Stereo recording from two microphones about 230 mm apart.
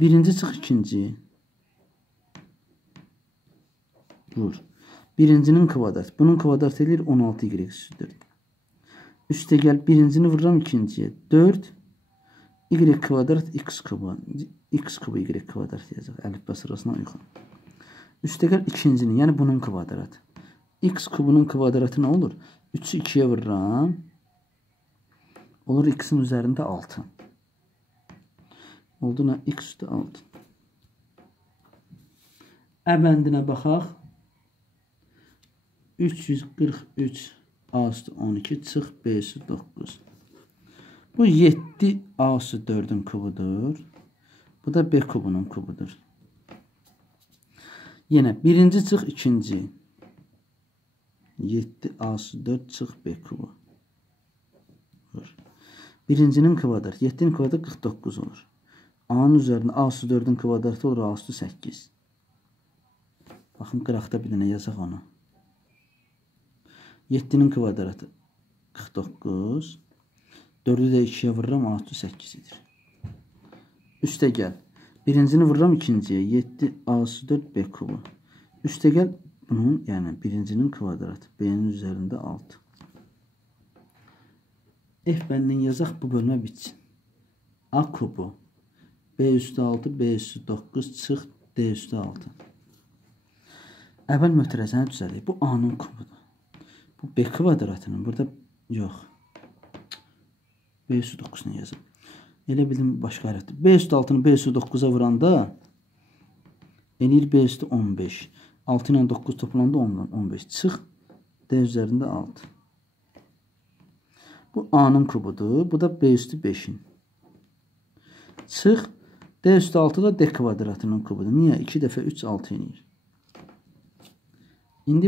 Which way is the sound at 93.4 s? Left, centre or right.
Centre.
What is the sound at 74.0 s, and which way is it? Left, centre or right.
Speech, centre.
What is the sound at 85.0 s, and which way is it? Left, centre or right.
Speech, left.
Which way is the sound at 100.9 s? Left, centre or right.
Left.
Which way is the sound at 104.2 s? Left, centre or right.
Left.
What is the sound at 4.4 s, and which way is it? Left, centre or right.
Speech, left.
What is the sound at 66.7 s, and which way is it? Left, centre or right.
Speech, left.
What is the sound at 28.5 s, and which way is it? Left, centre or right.
Speech, centre.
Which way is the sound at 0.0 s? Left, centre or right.
Left.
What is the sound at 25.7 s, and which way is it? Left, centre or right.
Speech, centre.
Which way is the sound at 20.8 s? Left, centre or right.
Left.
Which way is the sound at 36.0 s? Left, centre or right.
Left.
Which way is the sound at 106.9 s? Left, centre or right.
Left.